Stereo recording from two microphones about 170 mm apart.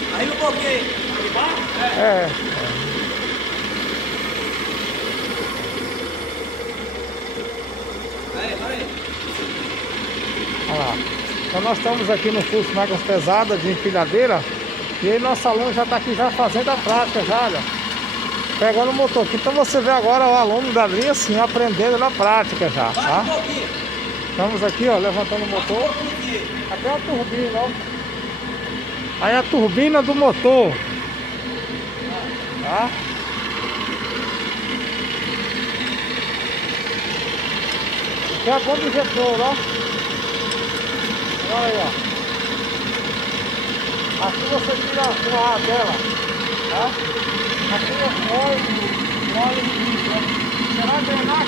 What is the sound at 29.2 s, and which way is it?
Speech, 5° right (ahead or behind).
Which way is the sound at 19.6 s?
20° right (ahead or behind).